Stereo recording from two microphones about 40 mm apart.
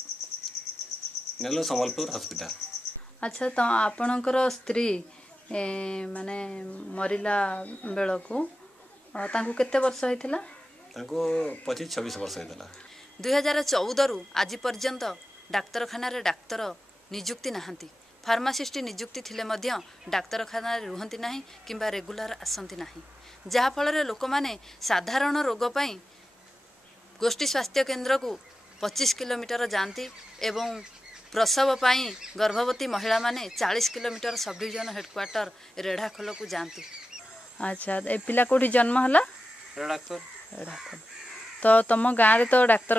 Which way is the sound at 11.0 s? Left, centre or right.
Centre.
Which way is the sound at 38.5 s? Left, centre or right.
Left.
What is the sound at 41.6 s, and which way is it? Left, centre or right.
Speech, left.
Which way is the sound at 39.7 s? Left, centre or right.
Centre.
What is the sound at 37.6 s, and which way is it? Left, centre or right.
Speech, left.